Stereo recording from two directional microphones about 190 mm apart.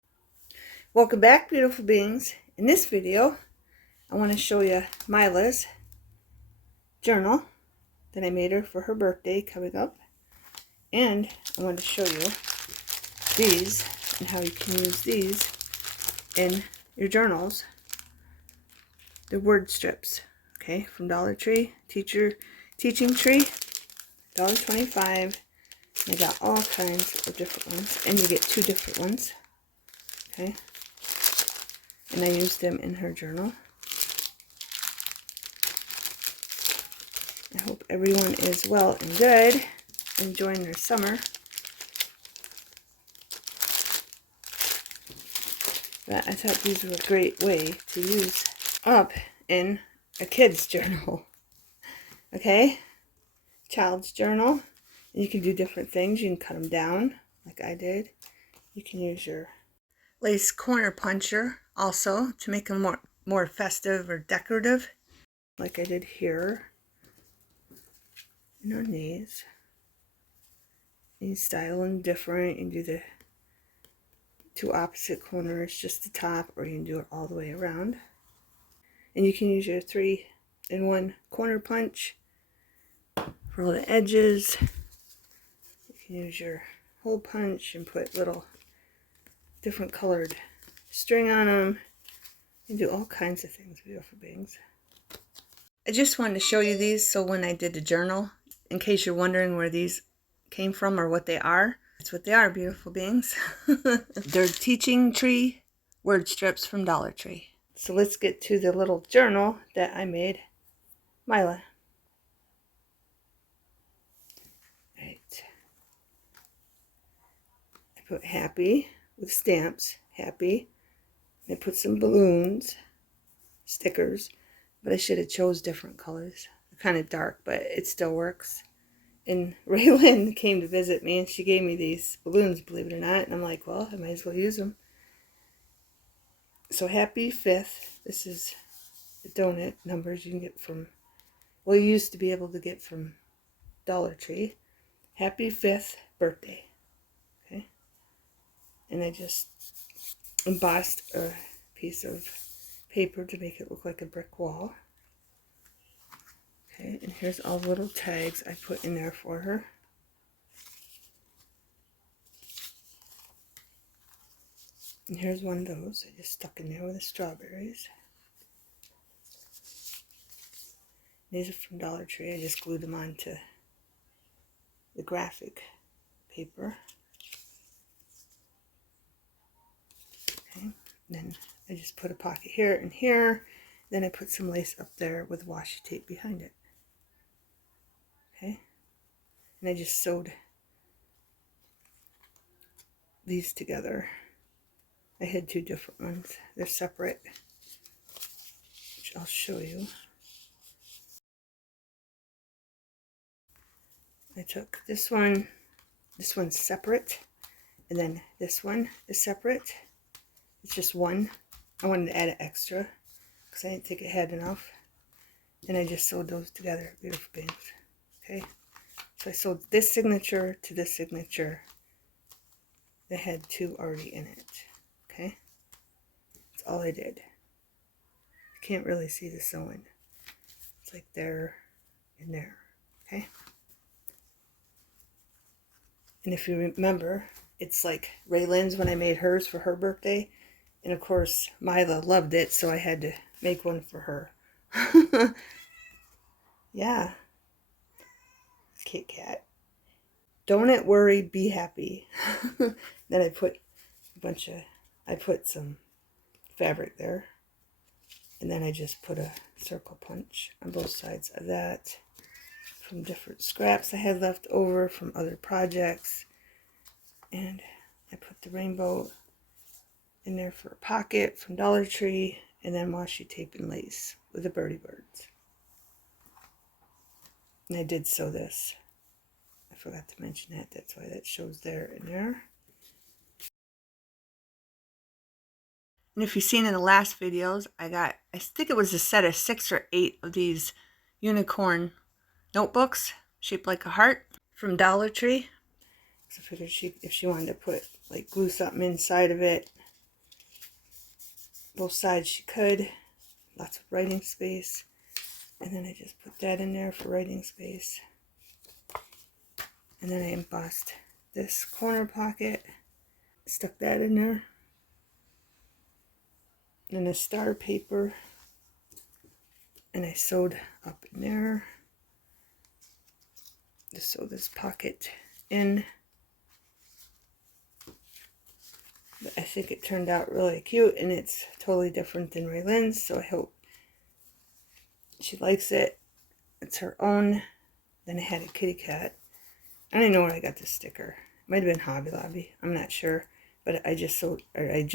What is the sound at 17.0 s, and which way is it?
Speech, 50° left (ahead or behind).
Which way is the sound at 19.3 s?
50° left (ahead or behind).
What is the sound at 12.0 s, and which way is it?
Speech, centre (ahead or behind).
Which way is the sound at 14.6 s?
10° left (ahead or behind).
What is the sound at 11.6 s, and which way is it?
Speech, 10° left (ahead or behind).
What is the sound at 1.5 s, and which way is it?
Speech, 40° left (ahead or behind).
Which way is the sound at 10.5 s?
30° left (ahead or behind).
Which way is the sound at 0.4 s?
15° left (ahead or behind).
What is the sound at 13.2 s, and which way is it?
Crumpling, centre (ahead or behind).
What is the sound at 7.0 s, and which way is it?
Speech, 30° left (ahead or behind).